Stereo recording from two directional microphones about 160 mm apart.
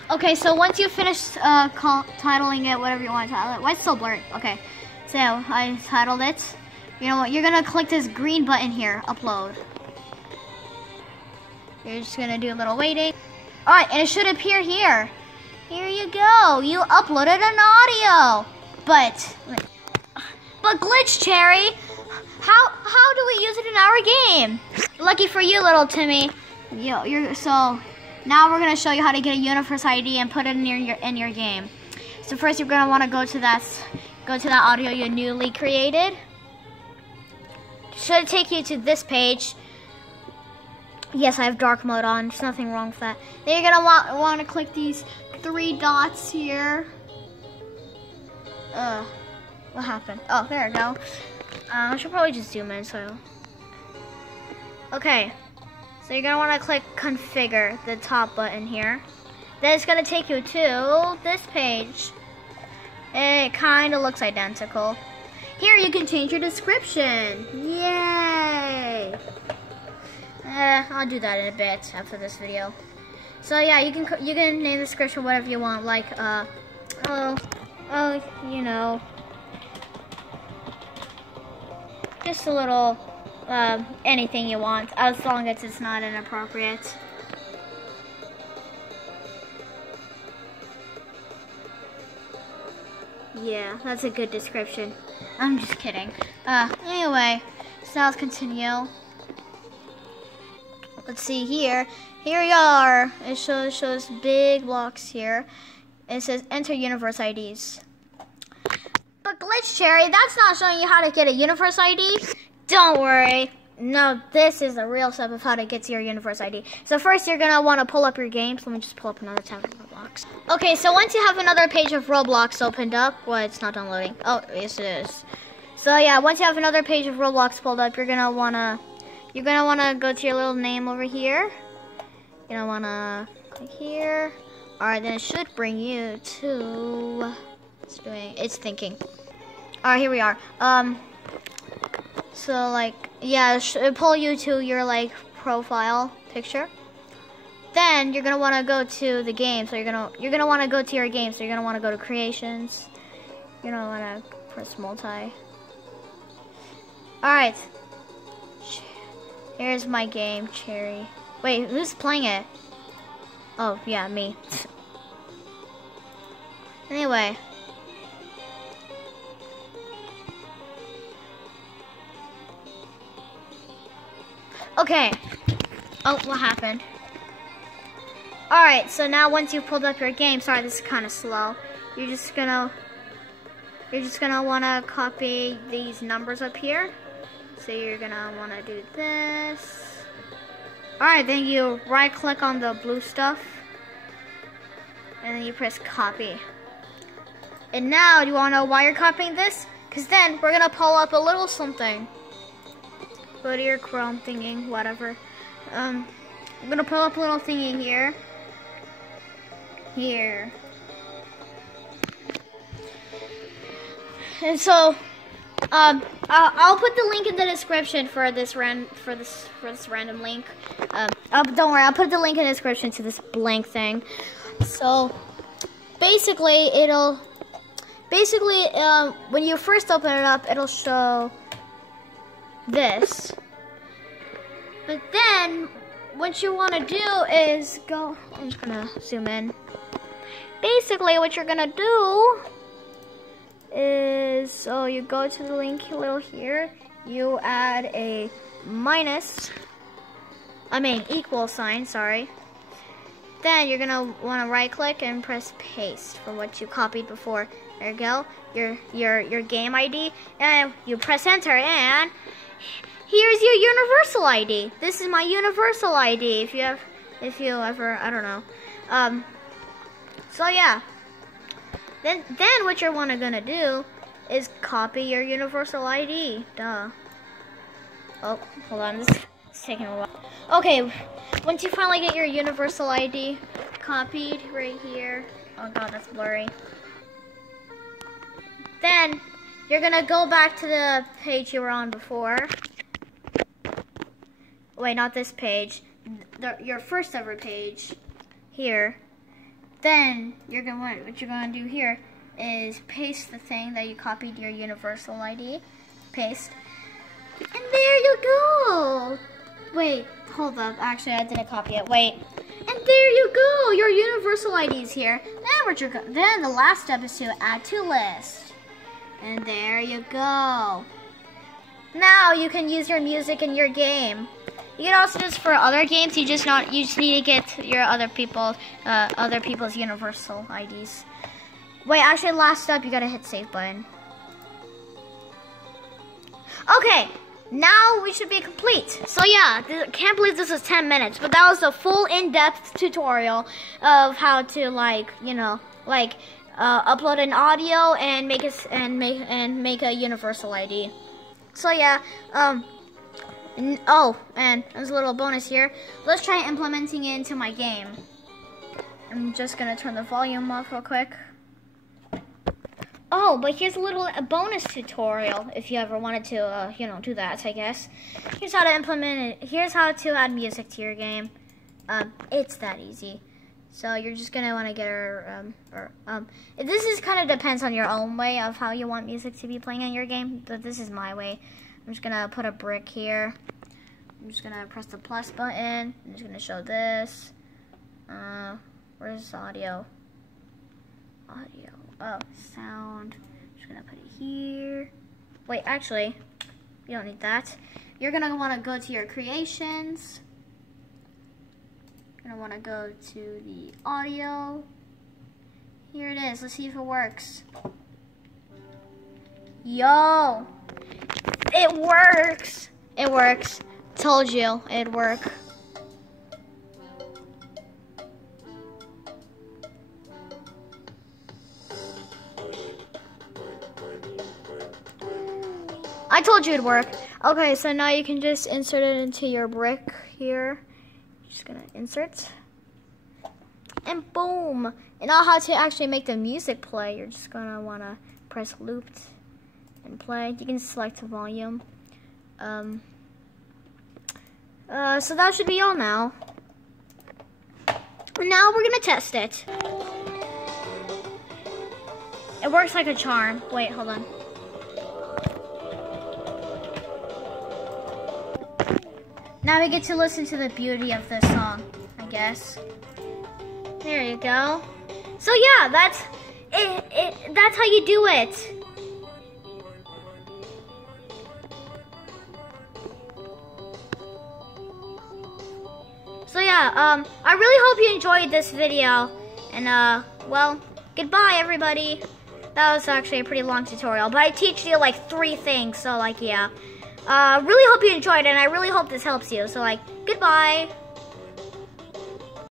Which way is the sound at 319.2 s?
20° left (ahead or behind).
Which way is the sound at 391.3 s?
15° left (ahead or behind).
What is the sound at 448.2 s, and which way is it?
A woman's voice, 10° left (ahead or behind).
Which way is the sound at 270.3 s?
15° left (ahead or behind).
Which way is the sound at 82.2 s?
10° left (ahead or behind).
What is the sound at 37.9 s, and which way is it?
A woman's voice, 5° left (ahead or behind).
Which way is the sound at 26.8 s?
5° left (ahead or behind).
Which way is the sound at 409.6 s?
20° left (ahead or behind).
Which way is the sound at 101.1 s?
5° left (ahead or behind).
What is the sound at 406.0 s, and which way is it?
Speech, 20° left (ahead or behind).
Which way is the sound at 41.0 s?
10° left (ahead or behind).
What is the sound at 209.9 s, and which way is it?
A woman's voice, 15° left (ahead or behind).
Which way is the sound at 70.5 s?
20° left (ahead or behind).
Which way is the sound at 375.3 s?
20° left (ahead or behind).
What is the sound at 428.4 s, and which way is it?
A woman's voice, 25° left (ahead or behind).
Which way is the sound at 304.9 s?
20° left (ahead or behind).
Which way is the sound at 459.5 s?
20° left (ahead or behind).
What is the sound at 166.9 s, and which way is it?
Speech, centre (ahead or behind).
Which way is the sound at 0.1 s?
Centre (ahead or behind).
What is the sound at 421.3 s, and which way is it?
Music, 25° right (ahead or behind).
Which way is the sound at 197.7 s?
20° left (ahead or behind).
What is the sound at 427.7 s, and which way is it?
A woman's voice, 5° left (ahead or behind).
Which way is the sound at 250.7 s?
5° left (ahead or behind).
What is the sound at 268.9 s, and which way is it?
Music, 15° left (ahead or behind).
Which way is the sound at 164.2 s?
10° left (ahead or behind).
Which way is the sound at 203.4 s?
15° left (ahead or behind).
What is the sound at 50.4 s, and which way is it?
A woman's voice, 15° left (ahead or behind).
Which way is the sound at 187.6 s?
15° left (ahead or behind).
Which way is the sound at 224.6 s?
25° left (ahead or behind).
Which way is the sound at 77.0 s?
5° left (ahead or behind).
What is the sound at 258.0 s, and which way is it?
A woman's voice, 20° left (ahead or behind).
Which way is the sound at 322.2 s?
20° left (ahead or behind).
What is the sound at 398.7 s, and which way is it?
Speech, 20° left (ahead or behind).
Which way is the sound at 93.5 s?
10° left (ahead or behind).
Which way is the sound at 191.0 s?
15° left (ahead or behind).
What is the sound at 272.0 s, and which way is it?
A woman's voice, 15° left (ahead or behind).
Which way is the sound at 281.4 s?
Centre (ahead or behind).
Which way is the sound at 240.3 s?
5° left (ahead or behind).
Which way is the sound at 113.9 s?
20° left (ahead or behind).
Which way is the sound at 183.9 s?
15° left (ahead or behind).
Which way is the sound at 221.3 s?
15° left (ahead or behind).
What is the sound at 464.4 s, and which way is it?
Music, 5° right (ahead or behind).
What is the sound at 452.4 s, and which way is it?
A woman's voice, 10° left (ahead or behind).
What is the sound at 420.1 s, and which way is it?
Music, 70° left (ahead or behind).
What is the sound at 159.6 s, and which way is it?
A woman's voice, 5° left (ahead or behind).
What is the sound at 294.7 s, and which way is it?
A woman's voice, 10° left (ahead or behind).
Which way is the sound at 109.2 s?
15° right (ahead or behind).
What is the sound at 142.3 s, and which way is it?
A woman's voice, 5° left (ahead or behind).